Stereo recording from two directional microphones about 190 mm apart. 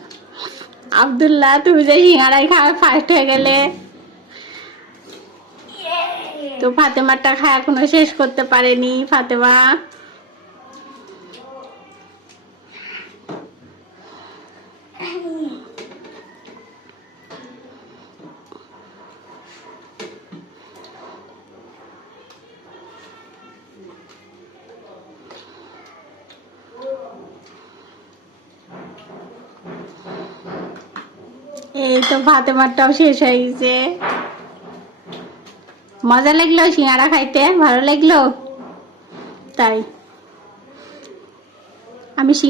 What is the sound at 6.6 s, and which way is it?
Speech, 25° right (ahead or behind).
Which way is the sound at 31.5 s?
20° right (ahead or behind).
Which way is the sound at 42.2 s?
25° right (ahead or behind).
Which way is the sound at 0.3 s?
25° right (ahead or behind).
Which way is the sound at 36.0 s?
25° right (ahead or behind).